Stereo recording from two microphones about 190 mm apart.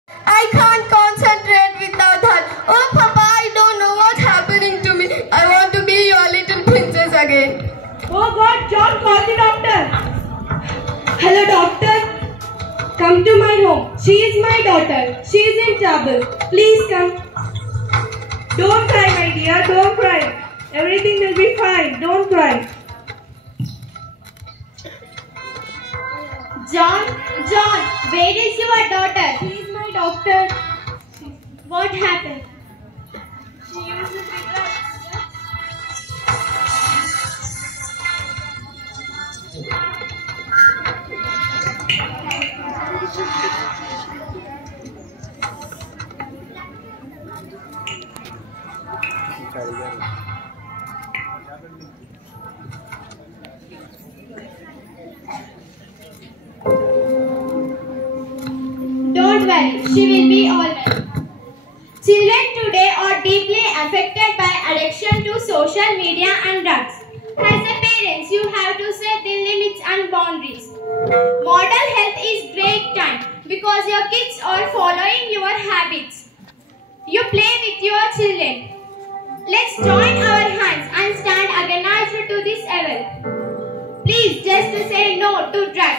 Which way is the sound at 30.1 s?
65° left (ahead or behind).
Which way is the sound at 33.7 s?
60° left (ahead or behind).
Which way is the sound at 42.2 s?
40° left (ahead or behind).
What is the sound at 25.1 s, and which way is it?
Music, 70° left (ahead or behind).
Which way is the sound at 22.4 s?
70° left (ahead or behind).